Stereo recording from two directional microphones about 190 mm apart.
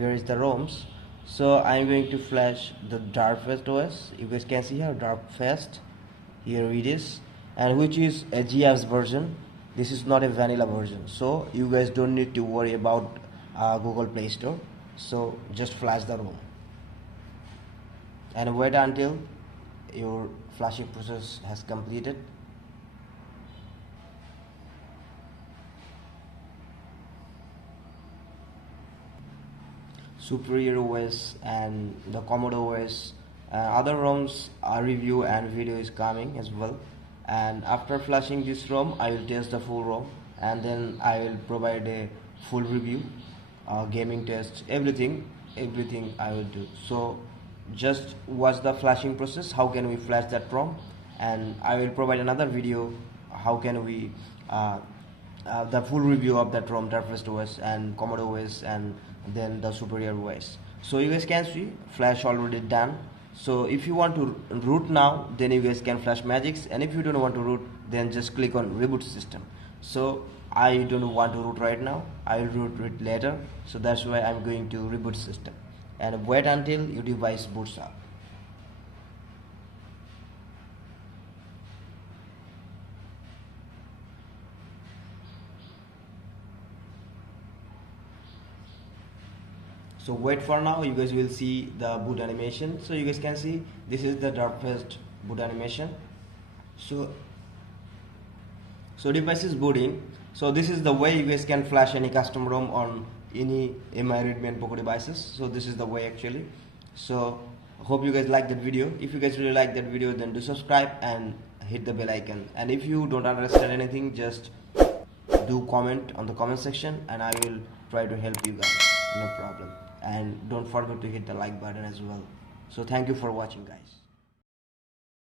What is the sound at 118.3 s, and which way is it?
Bell, centre (ahead or behind).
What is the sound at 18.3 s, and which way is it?
A man's voice, 25° right (ahead or behind).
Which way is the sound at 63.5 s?
30° right (ahead or behind).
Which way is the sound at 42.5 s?
25° right (ahead or behind).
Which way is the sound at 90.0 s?
35° right (ahead or behind).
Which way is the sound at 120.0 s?
30° right (ahead or behind).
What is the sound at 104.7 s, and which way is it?
A man's voice, 30° right (ahead or behind).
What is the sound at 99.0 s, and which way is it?
A man's voice, 30° right (ahead or behind).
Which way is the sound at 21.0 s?
20° right (ahead or behind).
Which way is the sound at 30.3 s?
30° right (ahead or behind).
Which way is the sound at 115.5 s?
30° right (ahead or behind).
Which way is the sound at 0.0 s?
30° right (ahead or behind).